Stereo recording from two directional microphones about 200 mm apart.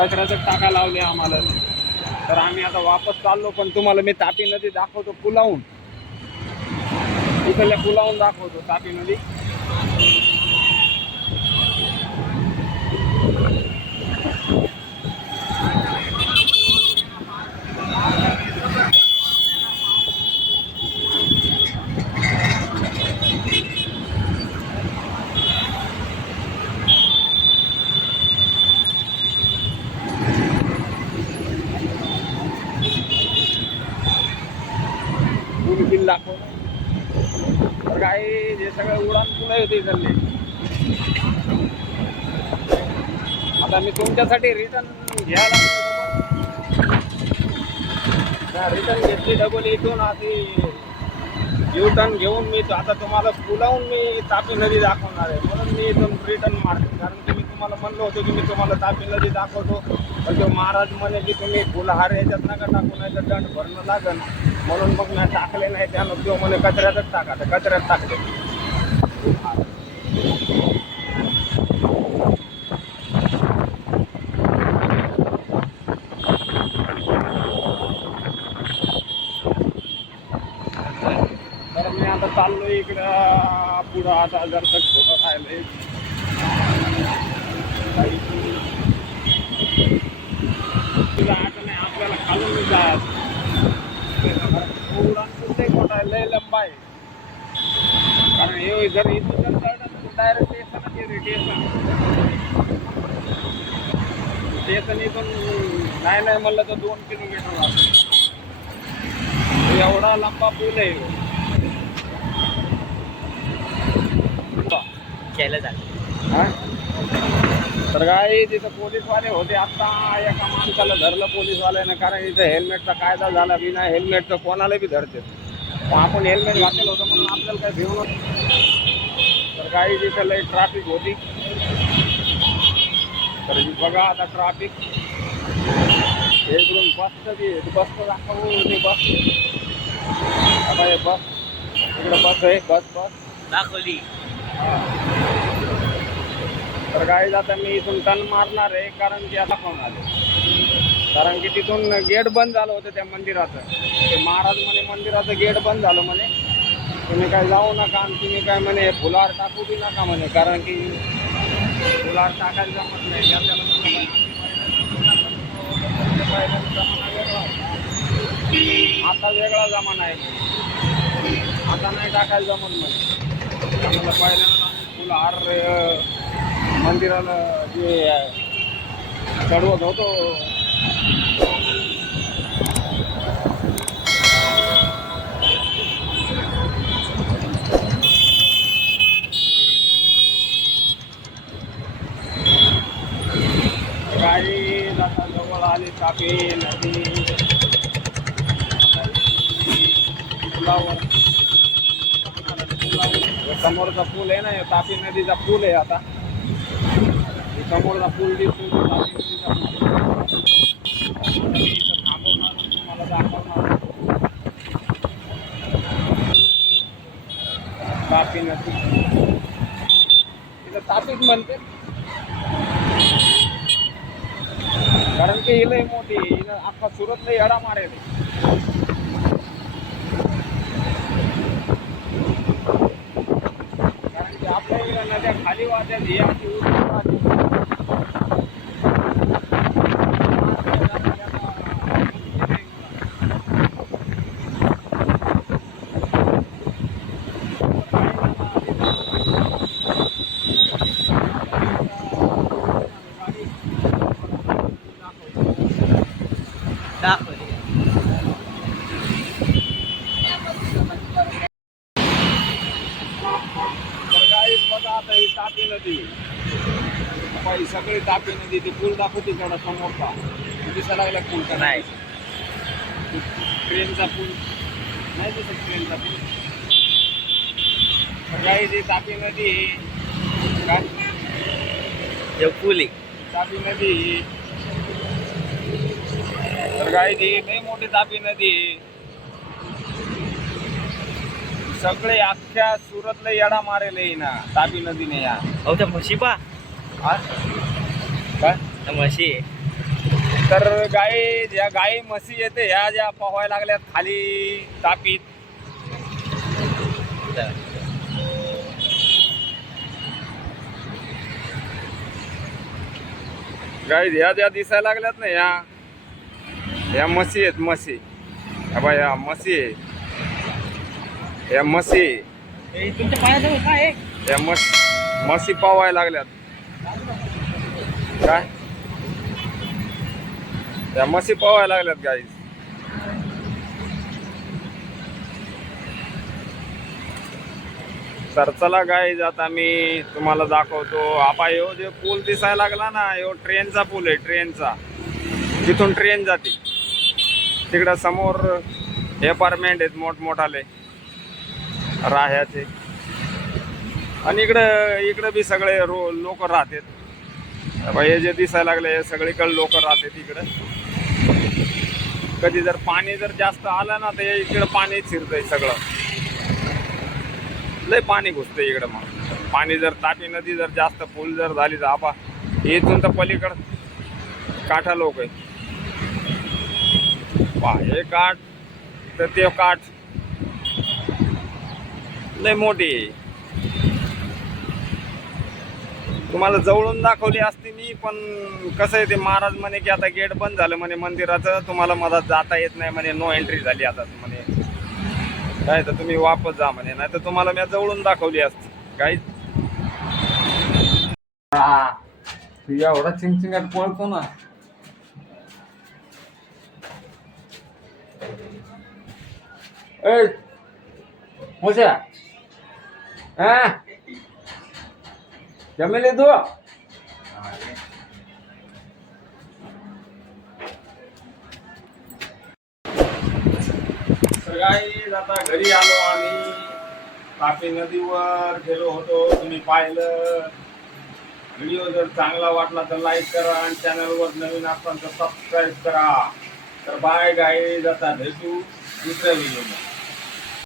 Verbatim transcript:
कचऱ्याचा टाका लावले आम्हाला, तर आम्ही आता वापस चाललो. पण तुम्हाला मी तापी नदी दाखवतो पुलावून, इकडल्या पुलावून दाखवतो तापी नदी. दाखव तर काही जे सगळे उडान पुन्हा होते इकडले. आता मी तुमच्यासाठी रिटर्न घ्यायला रिटर्न घेतली डबल इथून अशी यू टर्न घेऊन मी आता तुम्हाला पुलावून मी तापी नदी दाखवणार आहे. म्हणून मी इथून रिटर्न मारते, कारण की मी तुम्हाला म्हणलो होतो की मी तुम्हाला तापी नदी दाखवतो, पण तो महाराज म्हणे की तुम्ही फुलहार याच्यात नका टाकू नाही तर दंड भरणं लागेल. म्हणून मग मी टाकले नाही, त्यानं किंवा म्हणे कचऱ्यातच टाका, तर कचऱ्यात टाकले. तर मी आता चाललो इकडं पुढं, आता जर तक थोडं राहिलंय नाही आपल्याला खालून जायचं. उडान कुठे मोठा आहे, लय लंबा आहे, कारण हे जर इथून जर चढलं डायरेक्ट स्टेशनच येते. स्टेशन स्टेशन इथून नाही नाही म्हणलं तर दोन किलोमीटर लागतं. एवढा लंबा पूल आहे. केलं झालं हां, तर काय तिथं पोलीसवाले होते. आता एका माणसाला धरलं पोलीसवाल्यानं, कारण इथं हेल्मेटचा कायदा झाला. बिना हेल्मेटचं कोणाला बी धरते. आपण हेल्मेट घातलेलं होतं म्हणून आपल्याला काय भिऊ नव्हतं. तर काही तिथं लई ट्रॅफिक होती. तर बघा आता ट्रॅफिक इकडून बसचं बी बसचं दाखवू ते बस. आता हे बस इकडं बस आहे, बस बस दाखवली. तर गाईज आता मी इथून टर्न मारणार आहे, कारण की आता फोन आले, कारण की तिथून गेट बंद झालं होतं त्या मंदिराचं. ते महाराज म्हणे मंदिराचं गेट बंद झालं म्हणे, तुम्ही काय जाऊ नका आणि तुम्ही काय म्हणे फुलार टाकू बी नका म्हणे, कारण की फुलार टाकायला जमत नाही. त्याला आता वेगळा जमाना आहे, आता नाही टाकायला जमत म्हणे. आम्हाला पहिल्यांदा फुलार मंदिराला जे चढवत होतो काही आता जवळ आली तापी नदी पुलावर. समोरचा पूल आहे ना, तापी नदीचा पूल आहे. आता समोरचा पूल दिसतो तापी नदीचा पूल. इथं थांबवणार तुम्हाला दाखवणार तापी नदी. तिला तापीच म्हणते, कारण की ही लय मोठी, हिनं अख्खा सुरतला येडा मारेल. कारण की आपल्या इकडं नद्या खाली वाहत्यात, ही अशी उतरून वाहते. तापी नदी, ही सगळी तापी नदी, ती पूल दाखवते तेवढा समोरचा दिसायला लागला. पूल का नाही, ट्रेनचा पूल नाही दिसत, ट्रेनचा पूल. सगळी जी तापी नदी काय पूल तापी नदी, तर काय ती लई मोठी तापी नदी, सगळे अख्ख्या सुरतला येडा मारेल ना तापी नदीने. या अहो त्या म्हशी पा काय म्हशी, तर गाई ज्या गाई म्हशी येते ह्या ज्या पोहायला लागल्यात खाली तापीत. गाई ह्या ज्या दिसायला लागल्यात ना ह्या ह्या म्हशी आहेत, म्हशी. बाबा ह्या म्हशी आहे, या म्हशी तुमच्या पायाजवळ काय आहे, या म्हशी म्हशी पावायला लागल्यात काय, या म्हशी पावायला लागल्यात गाईस. तर चला गाईज आता मी तुम्हाला दाखवतो. आपा ह्यो जे पूल दिसायला लागला ना, ह्यो ट्रेनचा पूल आहे, ट्रेनचा. तिथून ट्रेन जाते तिकडं. समोर अपार्टमेंट आहेत मोठमोठाले राह्याचे, आणि इकडं इकडं बी सगळे रो लोक राहतात. हे जे दिसायला लागले हे सगळीकडे लोक राहतात इकडं. कधी जर पाणी जर जास्त आलं ना तर इकडं पाणी शिरतंय सगळं, लय पाणी घुसतंय इकडं. मग पाणी जर तापी नदी जर जास्त फुल जर झाली तर आपा इथून तर पलीकडं काठा लोक आहे पा, हे काठ तर ते काठ लय मोठी. तुम्हाला जवळून दाखवली असती मी, पण कसं आहे ते महाराज म्हणे की आता गेट बंद झालं म्हणे मंदिराचं, तुम्हाला मधात जाता येत नाही म्हणे, नो एंट्री झाली आता म्हणे, काय तर तुम्ही वापस जा म्हणे, नाही तर तुम्हाला मी जवळून दाखवली असती. काय एवढा चिंगचिंगाट पळतो ना, ए मोशा हा जमेले दो सगळी आता घरी आलो आम्ही. तापी नदीवर गेलो होतो, तुम्ही पाहिलं. व्हिडिओ जर चांगला वाटला तर लाईक करा आणि चॅनलवर नवीन असाल तर सबस्क्राईब करा. तर बाय गाईज, आता भेटू दुसऱ्या व्हिडिओमध्ये.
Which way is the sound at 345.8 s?
Centre (ahead or behind).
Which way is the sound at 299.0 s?
5° right (ahead or behind).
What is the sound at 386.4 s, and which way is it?
Speech, centre (ahead or behind).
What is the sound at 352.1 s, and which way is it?
Speech, 5° left (ahead or behind).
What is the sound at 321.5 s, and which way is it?
Speech, 5° right (ahead or behind).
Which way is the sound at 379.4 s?
5° right (ahead or behind).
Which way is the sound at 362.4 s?
5° right (ahead or behind).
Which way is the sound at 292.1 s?
20° left (ahead or behind).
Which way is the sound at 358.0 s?
5° right (ahead or behind).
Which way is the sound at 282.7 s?
Centre (ahead or behind).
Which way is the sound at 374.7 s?
10° right (ahead or behind).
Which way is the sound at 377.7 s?
5° right (ahead or behind).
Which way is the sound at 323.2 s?
45° right (ahead or behind).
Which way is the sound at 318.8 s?
5° right (ahead or behind).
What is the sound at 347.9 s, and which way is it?
Speech, 5° right (ahead or behind).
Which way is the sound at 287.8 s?
25° left (ahead or behind).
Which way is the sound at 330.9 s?
10° right (ahead or behind).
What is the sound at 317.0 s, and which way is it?
Speech, 5° right (ahead or behind).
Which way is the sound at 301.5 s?
10° left (ahead or behind).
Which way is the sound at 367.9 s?
Centre (ahead or behind).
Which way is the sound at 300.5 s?
10° left (ahead or behind).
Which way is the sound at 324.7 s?
Centre (ahead or behind).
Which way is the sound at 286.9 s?
15° left (ahead or behind).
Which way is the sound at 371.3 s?
10° right (ahead or behind).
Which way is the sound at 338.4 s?
5° right (ahead or behind).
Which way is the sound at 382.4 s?
5° right (ahead or behind).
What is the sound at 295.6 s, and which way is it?
Speech, 5° right (ahead or behind).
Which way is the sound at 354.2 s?
5° left (ahead or behind).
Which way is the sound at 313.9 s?
5° right (ahead or behind).